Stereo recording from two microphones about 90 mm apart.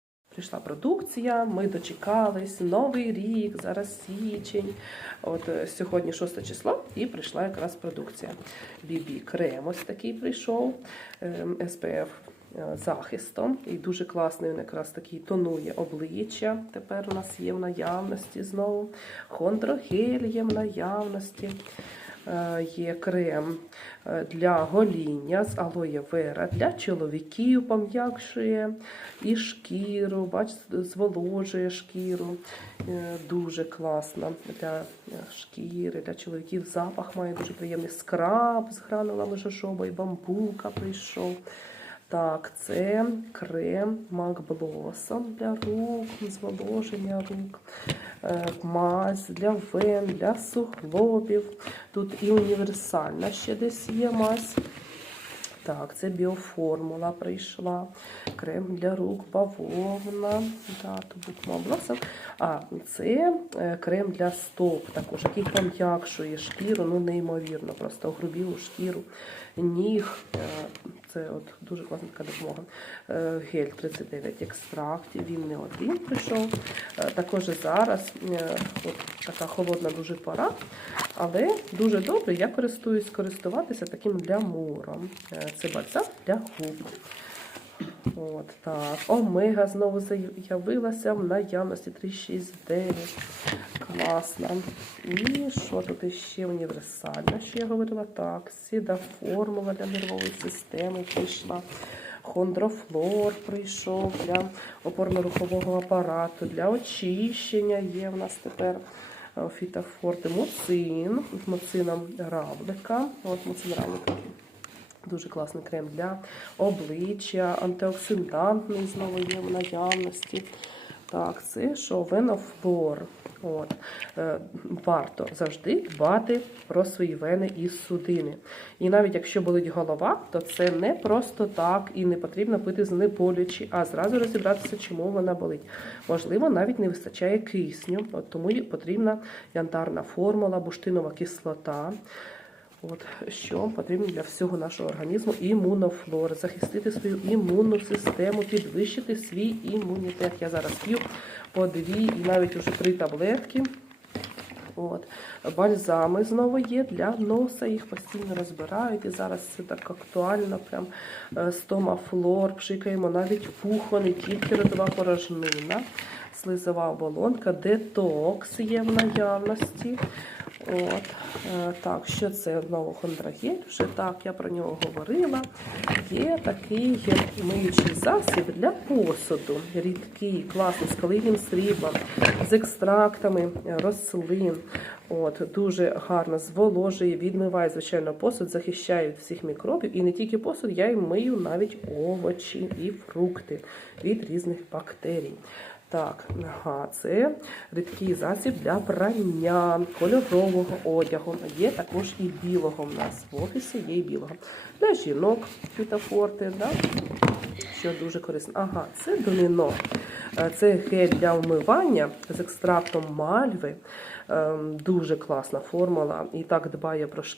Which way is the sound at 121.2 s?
30° left (ahead or behind).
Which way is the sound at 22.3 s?
15° left (ahead or behind).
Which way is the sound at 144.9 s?
15° left (ahead or behind).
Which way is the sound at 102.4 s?
20° left (ahead or behind).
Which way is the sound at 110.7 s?
20° left (ahead or behind).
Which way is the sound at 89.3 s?
15° left (ahead or behind).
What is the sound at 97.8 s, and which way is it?
Speech, 15° left (ahead or behind).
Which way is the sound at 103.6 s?
35° left (ahead or behind).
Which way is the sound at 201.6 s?
20° left (ahead or behind).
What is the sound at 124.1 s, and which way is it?
Speech, 10° left (ahead or behind).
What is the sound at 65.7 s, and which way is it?
Speech, 15° left (ahead or behind).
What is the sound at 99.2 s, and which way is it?
Speech, 5° left (ahead or behind).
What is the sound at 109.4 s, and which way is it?
Speech, 25° left (ahead or behind).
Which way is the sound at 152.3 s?
25° left (ahead or behind).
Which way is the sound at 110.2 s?
35° left (ahead or behind).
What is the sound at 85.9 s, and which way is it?
Speech, 15° left (ahead or behind).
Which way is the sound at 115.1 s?
25° left (ahead or behind).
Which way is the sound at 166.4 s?
20° left (ahead or behind).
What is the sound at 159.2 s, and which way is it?
A woman's voice, 20° left (ahead or behind).